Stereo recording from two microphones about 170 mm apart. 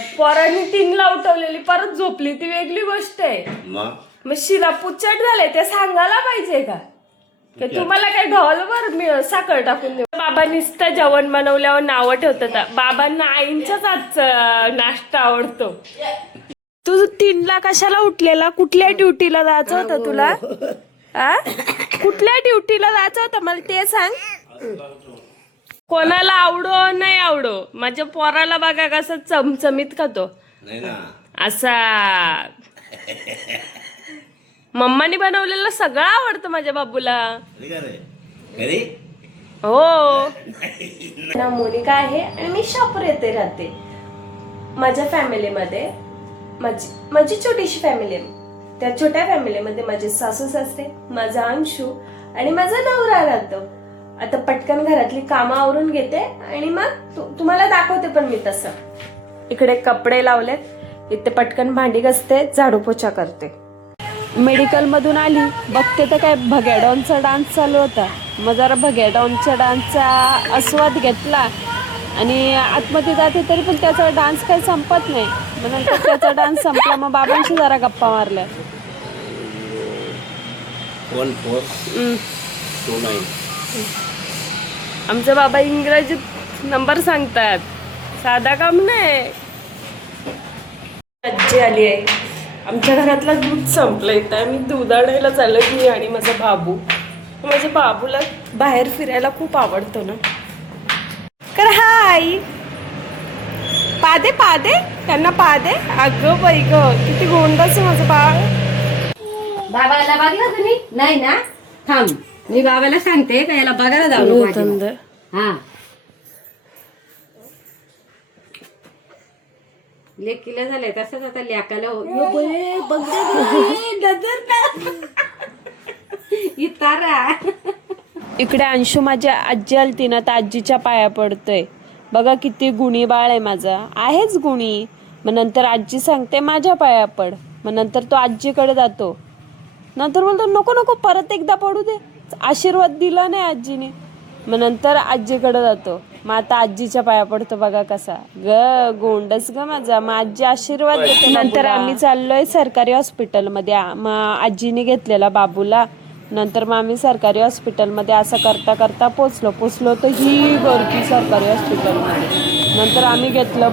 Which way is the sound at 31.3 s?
5° right (ahead or behind).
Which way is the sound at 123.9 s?
40° left (ahead or behind).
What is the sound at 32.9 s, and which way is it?
Chuckle, 70° right (ahead or behind).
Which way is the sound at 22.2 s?
80° left.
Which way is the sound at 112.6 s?
55° left (ahead or behind).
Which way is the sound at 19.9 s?
10° left (ahead or behind).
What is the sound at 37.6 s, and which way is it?
A man's voice, 80° right.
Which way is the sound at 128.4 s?
55° right (ahead or behind).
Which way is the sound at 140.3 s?
20° right (ahead or behind).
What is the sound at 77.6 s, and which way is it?
Speech, 30° right (ahead or behind).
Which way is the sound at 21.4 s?
30° left (ahead or behind).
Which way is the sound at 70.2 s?
30° right (ahead or behind).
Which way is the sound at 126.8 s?
35° left (ahead or behind).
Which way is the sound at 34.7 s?
Centre (ahead or behind).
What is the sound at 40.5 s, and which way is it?
Speech, 80° right.